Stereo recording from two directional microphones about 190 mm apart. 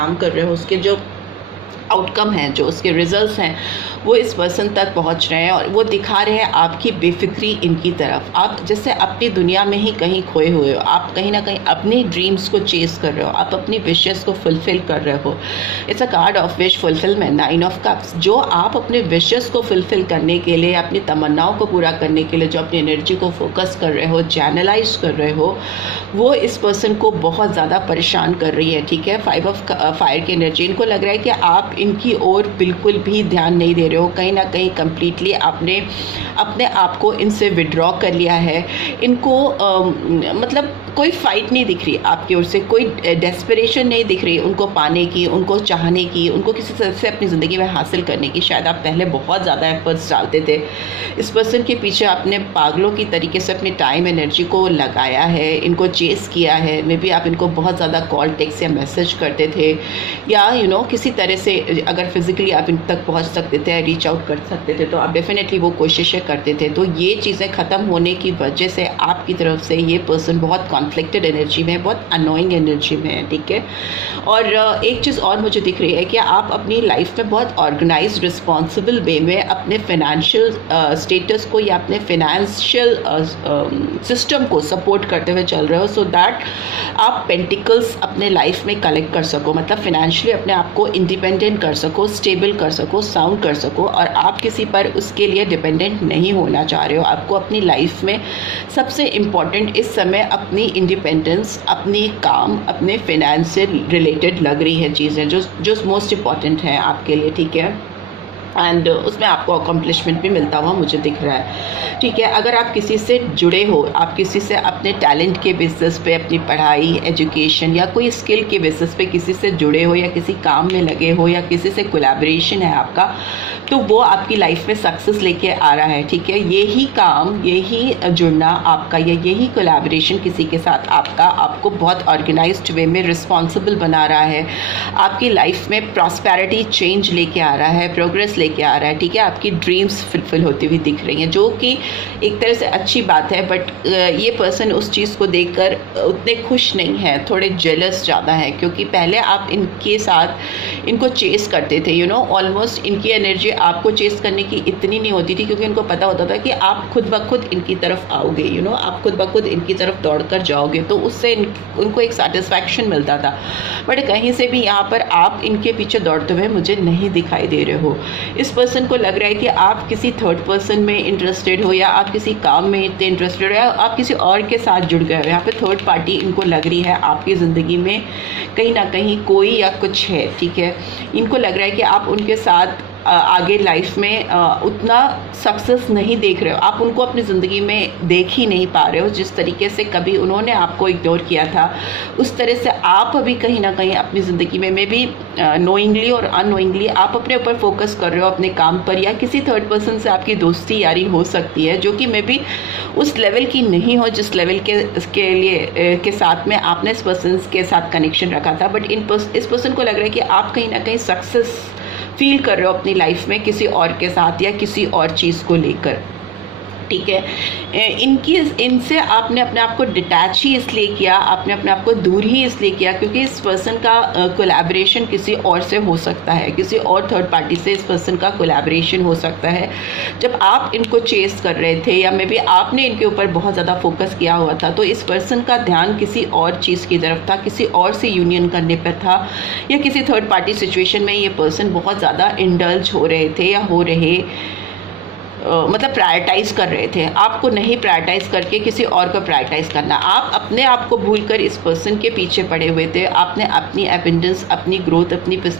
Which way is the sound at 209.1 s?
45° right (ahead or behind).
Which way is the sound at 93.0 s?
50° right (ahead or behind).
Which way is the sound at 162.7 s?
45° right (ahead or behind).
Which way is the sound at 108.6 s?
45° right (ahead or behind).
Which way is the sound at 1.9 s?
45° right (ahead or behind).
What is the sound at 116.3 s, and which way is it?
A woman's voice, 45° right (ahead or behind).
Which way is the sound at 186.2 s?
40° right (ahead or behind).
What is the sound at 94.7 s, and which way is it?
A woman's voice, 50° right (ahead or behind).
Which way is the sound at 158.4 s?
40° right (ahead or behind).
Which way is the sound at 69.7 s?
45° right (ahead or behind).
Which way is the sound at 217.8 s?
50° right (ahead or behind).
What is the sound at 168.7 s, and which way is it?
A woman's voice, 45° right (ahead or behind).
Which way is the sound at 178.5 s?
45° right (ahead or behind).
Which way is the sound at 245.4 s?
45° right (ahead or behind).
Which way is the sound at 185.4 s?
45° right (ahead or behind).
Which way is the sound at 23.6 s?
50° right (ahead or behind).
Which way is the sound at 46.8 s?
45° right (ahead or behind).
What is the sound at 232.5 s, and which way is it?
A woman's voice, 45° right (ahead or behind).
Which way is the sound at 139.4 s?
50° right (ahead or behind).